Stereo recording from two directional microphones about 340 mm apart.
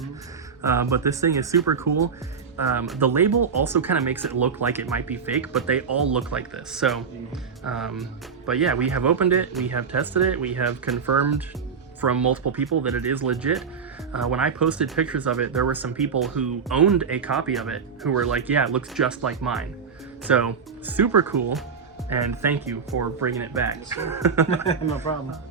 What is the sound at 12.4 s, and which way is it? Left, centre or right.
Speech, right.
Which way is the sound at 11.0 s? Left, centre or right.
Right.